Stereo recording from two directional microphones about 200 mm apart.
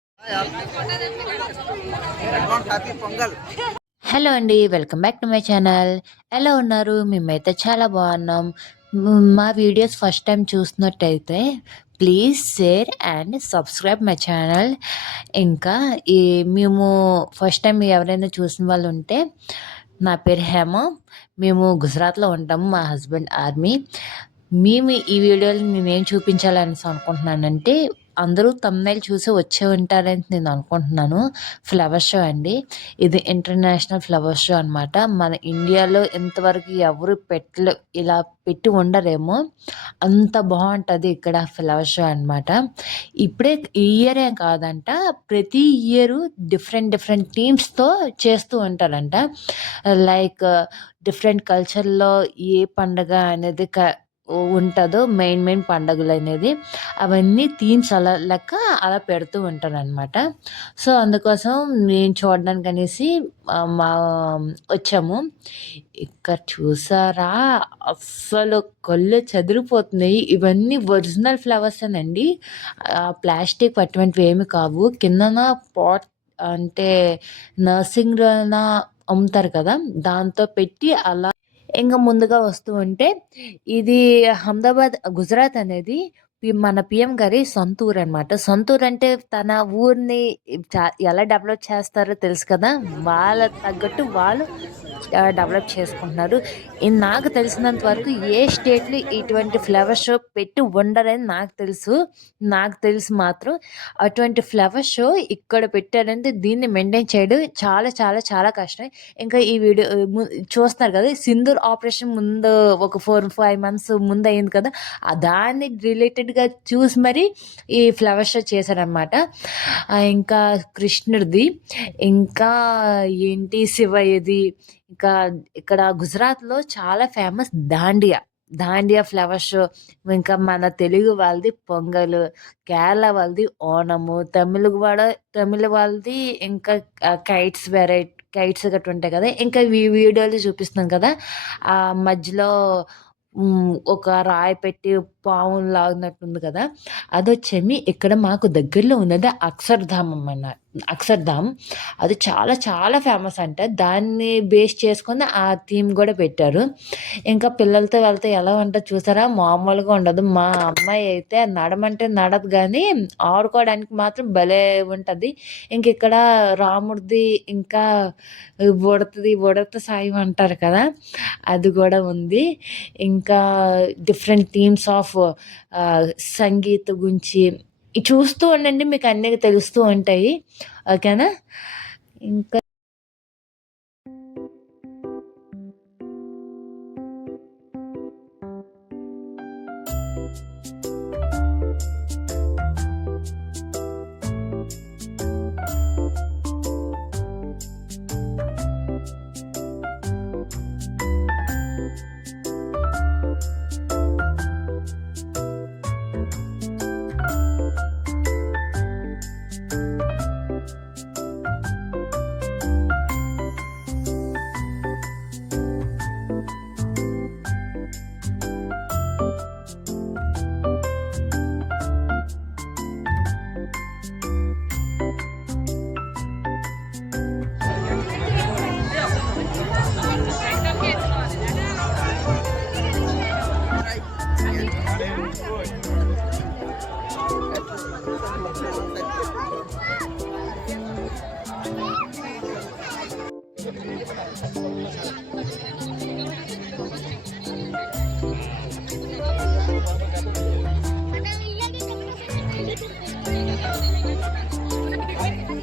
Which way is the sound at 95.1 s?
55° left (ahead or behind).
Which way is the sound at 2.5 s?
5° left (ahead or behind).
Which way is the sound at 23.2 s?
45° left (ahead or behind).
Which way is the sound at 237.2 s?
5° left (ahead or behind).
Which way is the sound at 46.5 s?
40° left (ahead or behind).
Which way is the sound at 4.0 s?
40° left (ahead or behind).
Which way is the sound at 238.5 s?
Centre (ahead or behind).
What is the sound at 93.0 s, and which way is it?
A woman's voice, 55° left (ahead or behind).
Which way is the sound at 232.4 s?
Centre (ahead or behind).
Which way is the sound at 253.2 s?
Centre (ahead or behind).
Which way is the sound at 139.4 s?
45° left (ahead or behind).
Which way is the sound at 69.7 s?
35° left (ahead or behind).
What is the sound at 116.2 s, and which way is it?
Speech, 40° left (ahead or behind).